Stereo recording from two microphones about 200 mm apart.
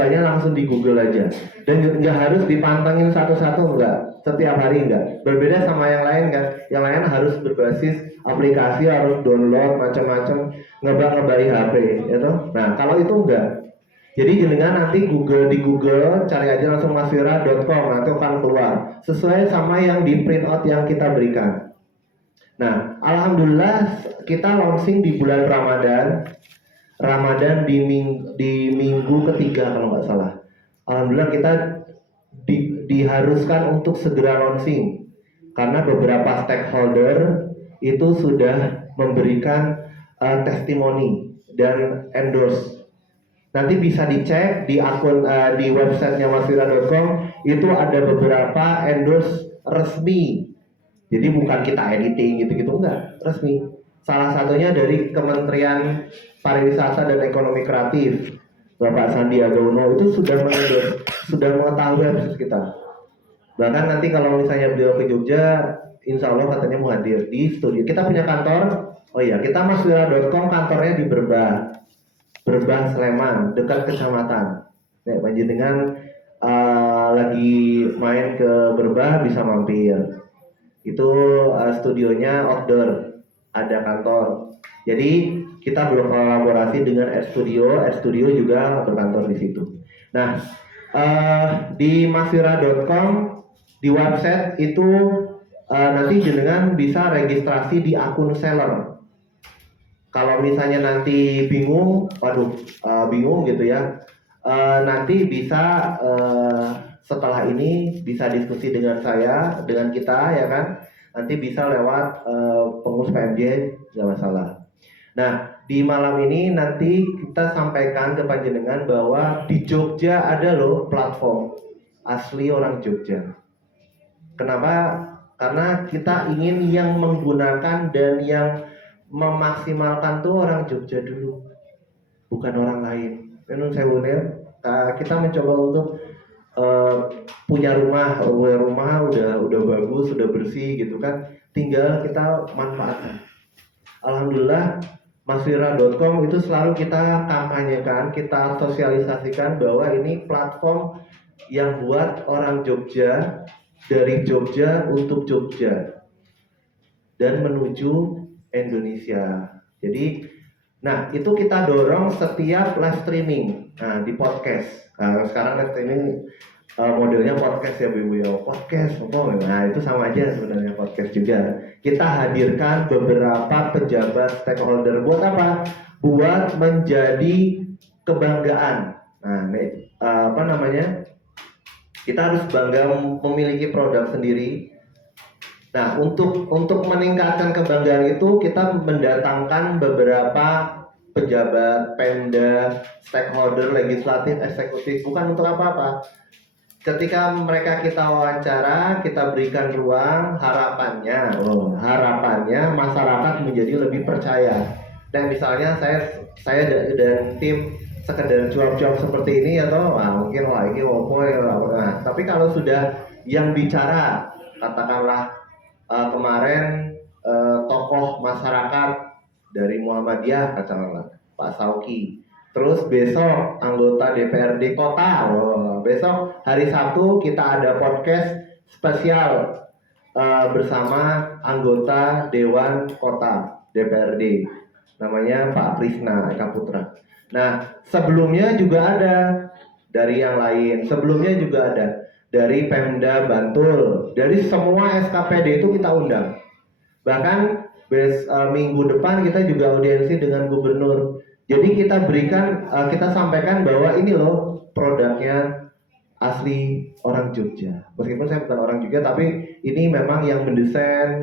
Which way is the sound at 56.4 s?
60° right (ahead or behind).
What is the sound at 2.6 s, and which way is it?
A man's voice, 60° right (ahead or behind).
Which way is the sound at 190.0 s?
60° right (ahead or behind).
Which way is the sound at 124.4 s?
60° right (ahead or behind).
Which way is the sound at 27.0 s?
60° right (ahead or behind).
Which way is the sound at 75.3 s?
60° right (ahead or behind).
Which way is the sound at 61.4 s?
60° right (ahead or behind).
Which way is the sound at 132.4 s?
60° right (ahead or behind).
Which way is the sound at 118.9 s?
60° right (ahead or behind).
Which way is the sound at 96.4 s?
60° right (ahead or behind).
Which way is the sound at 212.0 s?
60° right (ahead or behind).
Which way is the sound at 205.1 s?
60° right (ahead or behind).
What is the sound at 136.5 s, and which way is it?
Music, 60° right (ahead or behind).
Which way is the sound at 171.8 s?
60° right (ahead or behind).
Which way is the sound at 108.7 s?
60° right (ahead or behind).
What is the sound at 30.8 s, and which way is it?
Speech, 60° right (ahead or behind).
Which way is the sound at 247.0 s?
60° right (ahead or behind).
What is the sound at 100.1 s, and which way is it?
Speech, 60° right (ahead or behind).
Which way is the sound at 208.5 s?
60° right (ahead or behind).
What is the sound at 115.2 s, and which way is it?
Speech, 60° right (ahead or behind).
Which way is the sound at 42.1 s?
60° right (ahead or behind).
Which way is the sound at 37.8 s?
60° right (ahead or behind).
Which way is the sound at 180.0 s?
60° right (ahead or behind).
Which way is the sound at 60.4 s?
10° right (ahead or behind).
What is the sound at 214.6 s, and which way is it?
Speech, 60° right (ahead or behind).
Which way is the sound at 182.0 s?
60° right (ahead or behind).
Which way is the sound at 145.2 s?
60° right (ahead or behind).